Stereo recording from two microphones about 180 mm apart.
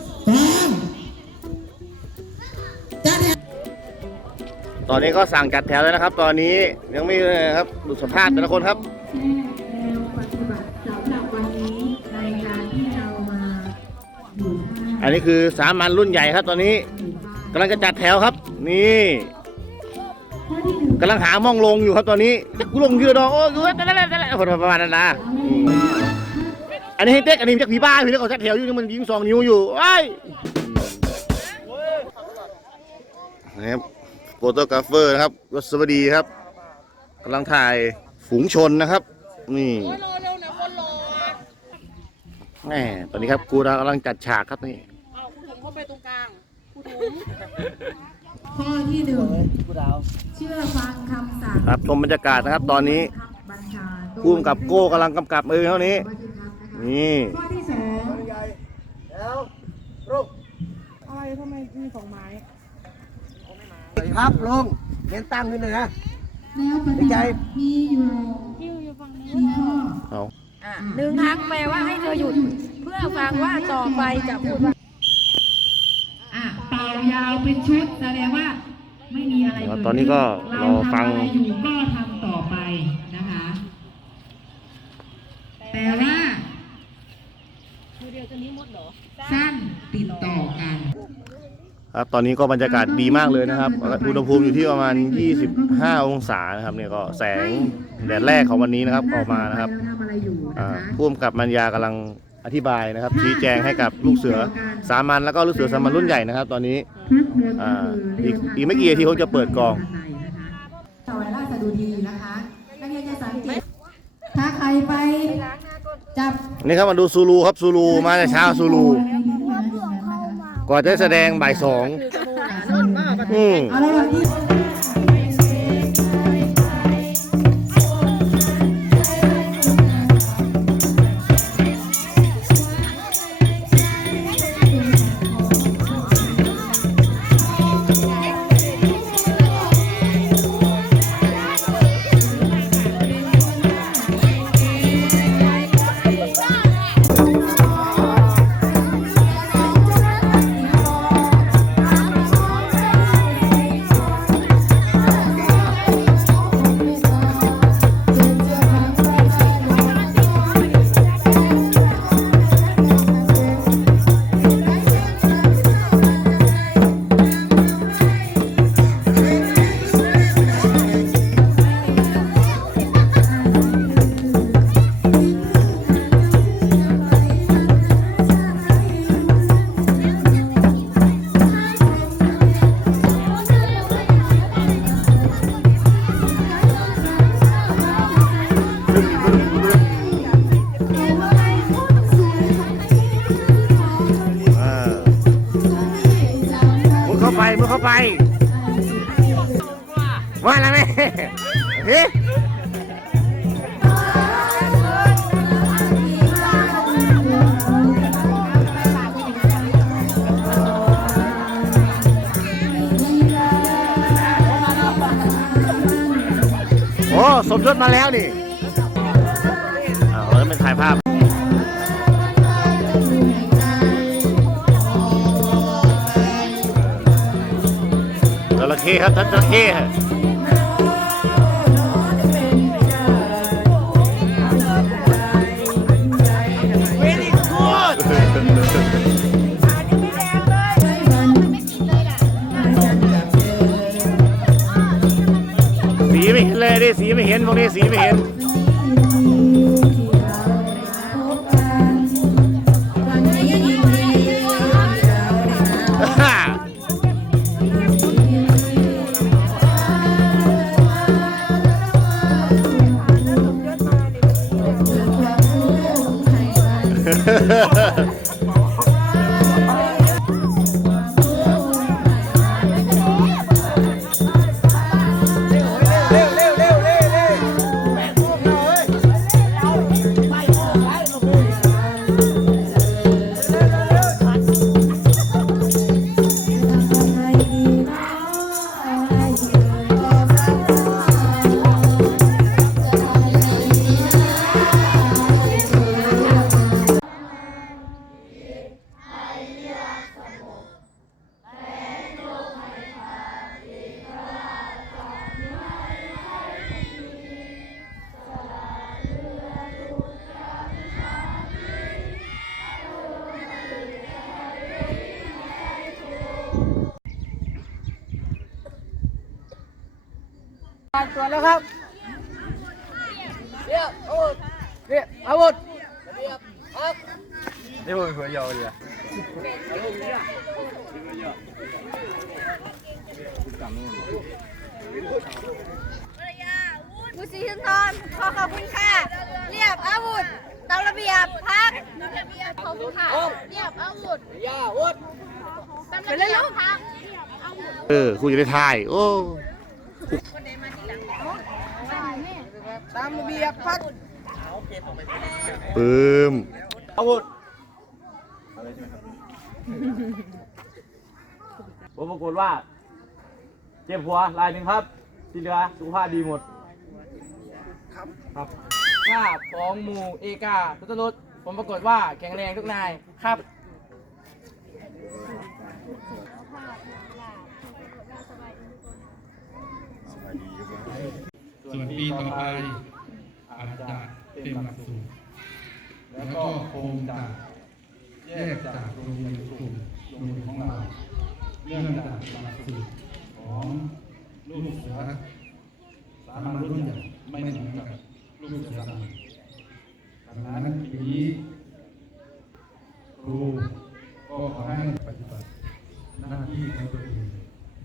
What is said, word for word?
ตอนนี้ก็สั่งจัดแถวแล้วนะครับตอนนี้ยังไม่ครับดูสัมภาษณ์แต่ละคนครับแนวปฏิบัติสำหรับวันนี้ในการที่เรามาอยู่อันนี้คือสามัญรุ่นใหญ่ครับตอนนี้กำลังจะจัดแถวครับนี่กำลังหาม่องลงอยู่ครับตอนนี้กูลงเยอะดอกโอ้ยนั่นแหละนั่นแหละประมาณนั้นนะอันนี้ให้เต๊กอันนี้จากผีบ้าผีเล็กเขาจัดแถวอยู่นี่มันยิงสองนิ้วอยู่ไอ้นะครับโฟโตกราฟเฟอร์นะครับรสวัสดีครับกำลังถ่ายฝูงชนนะครับนี่แม่ตอนนี้ครับครูเรากำลังจัดฉากครับนี่เอาครูถุงเข้าไปตรงกลางครูถุงข้อที่หนึ่งเชื่อฟังคำสั่งครับชมบรรยากาศนะครับตอนนี้ผู้กำกับโก้กำลังกำกับเองเท่านี้นี่ข้อที่สองแล้วลูกอะไรทำไมมีสองไม้ครับลุงเน้นตั้งขึ้นเลยนะแล้วประเด็นมีอยู่สี่ข้อเอาหนึ่งครั้งแปลว่าให้เธอหยุดเพื่อฟังว่าต่อไปจะพูดว่าอ่ะเป่ายาวเป็นชุดแสดงว่าไม่มีอะไรตอนนี้ก็รอฟังอยู่ก็ทำต่อไปนะคะแต่ว่าสั้นติดต่อกันครับตอนนี้ก็บรรยากาศดีมากเลยนะครับอุณหภูมิอยู่ที่ประมาณยี่สิบห้าองศานะครับเนี่ยก็แสงแดดแรกของวันนี้นะครับออกมานะครับผู้กำกับมัญญากำลังอธิบายนะครับชี้แจงให้กับลูกเสือสามัญแล้วก็ลูกเสือสามัญรุ่นใหญ่นะครับตอนนี้อีกอีกไม่กี่นาทีเขาจะเปิดกองถวายราชดุดีนะคะนักเรียนจะสังเกตถ้าใครไปจับนี่ครับมาดูซูลูครับซูลูมาแต่เช้าซูลูก่อนจะแสดงบ่ายสองอืมเข้าไปว่าอะไรไหมเฮ้ย โอ้สมยศมาแล้วนี่เราจะไปถ่ายภาพจระเข้ครับจระเข้สีไม่เห็นเลยดิสีไม่เห็นพวกนี้สีไม่เห็นตัวแล้วครับเรียบอาวุธเรียบอาวุธเรียบครับนี่ผมหัวยาวเลยอ่ะผู้สีทึงทอนขอขอบคุณค่ะเรียบอาวุธตามระเบียบพักตามระเบียบขอบคุณค่ะเรียบอาวุธยาอาวุธตามระเบียบพักเออคุณจะได้ถ่ายโอ้ตามระเบียบพักปื้มอาวุธผมปรากฏว่าเจ็บหัวลายหนึ่งครับที่เหลือสุขภาพดีหมดครับครับข้าของหมู่เอกาทุตรถผมปรากฏว่าแข็งแรงทุกนายครับส่วนปีต่อไปอาจจะเป็นหลักสูตรแล้วก็คงจะแยกจากโรงเรียนกลุ่มโรงเรียนของเราเนื่องจากหลักสูตรของลูกเสือสามัญรุ่นใหญ่ไม่เหมือนกับลูกเสือสามัญดังนั้นปีนี้ครูก็ขอให้ปฏิบัติหน้าที่ของตัวเอง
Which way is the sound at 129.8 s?
20° left (ahead or behind).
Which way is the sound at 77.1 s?
10° left (ahead or behind).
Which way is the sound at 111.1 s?
20° left (ahead or behind).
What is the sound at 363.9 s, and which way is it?
A man's voice, 15° right (ahead or behind).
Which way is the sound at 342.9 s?
25° left (ahead or behind).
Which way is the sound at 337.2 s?
5° left (ahead or behind).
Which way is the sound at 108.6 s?
5° left (ahead or behind).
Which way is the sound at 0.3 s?
40° right (ahead or behind).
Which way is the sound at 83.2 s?
25° left (ahead or behind).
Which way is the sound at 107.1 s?
80° left.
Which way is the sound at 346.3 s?
20° left (ahead or behind).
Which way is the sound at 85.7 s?
70° left (ahead or behind).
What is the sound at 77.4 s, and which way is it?
Speech, 5° left (ahead or behind).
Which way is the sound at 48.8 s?
5° right (ahead or behind).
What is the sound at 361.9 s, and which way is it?
A man's voice, 10° right (ahead or behind).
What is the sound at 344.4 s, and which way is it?
Speech, 25° right (ahead or behind).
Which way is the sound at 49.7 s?
35° right (ahead or behind).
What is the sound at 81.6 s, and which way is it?
A man's voice, 25° left (ahead or behind).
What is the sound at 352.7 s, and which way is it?
Speech, 5° left (ahead or behind).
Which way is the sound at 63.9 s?
5° right (ahead or behind).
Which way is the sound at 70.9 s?
Centre (ahead or behind).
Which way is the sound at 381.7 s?
40° left (ahead or behind).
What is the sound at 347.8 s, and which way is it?
Speech, 5° right (ahead or behind).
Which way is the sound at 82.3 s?
25° left (ahead or behind).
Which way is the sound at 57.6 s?
35° left (ahead or behind).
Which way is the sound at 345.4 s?
20° left (ahead or behind).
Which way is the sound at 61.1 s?
20° right (ahead or behind).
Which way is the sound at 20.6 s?
5° left (ahead or behind).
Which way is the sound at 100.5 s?
5° left (ahead or behind).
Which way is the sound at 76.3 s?
10° left (ahead or behind).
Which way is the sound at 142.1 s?
35° left (ahead or behind).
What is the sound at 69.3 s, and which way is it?
Speech, 40° left (ahead or behind).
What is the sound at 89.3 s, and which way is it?
A man's voice, 55° left (ahead or behind).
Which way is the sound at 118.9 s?
40° right (ahead or behind).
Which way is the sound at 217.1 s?
10° right (ahead or behind).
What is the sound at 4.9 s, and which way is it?
Speech, 10° left (ahead or behind).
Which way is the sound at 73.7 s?
Centre (ahead or behind).